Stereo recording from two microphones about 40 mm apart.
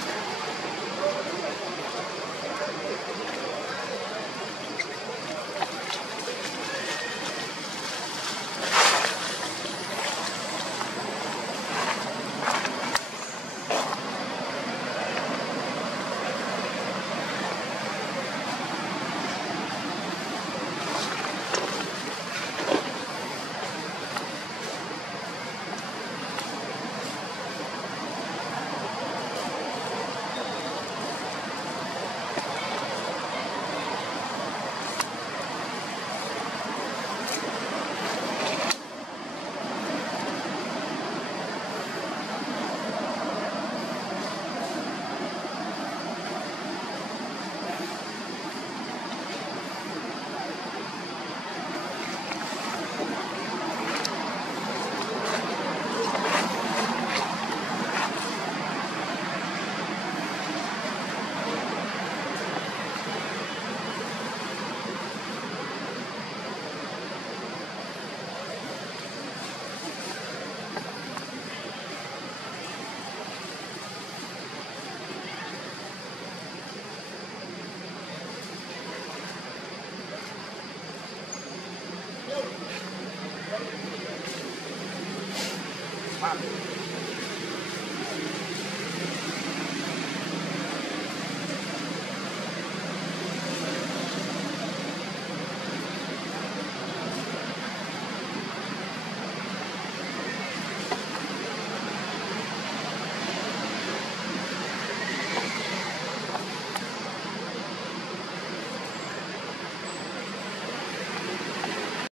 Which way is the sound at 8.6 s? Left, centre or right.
Centre.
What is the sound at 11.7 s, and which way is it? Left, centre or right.
Boat, centre.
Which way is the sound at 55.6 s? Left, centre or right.
Centre.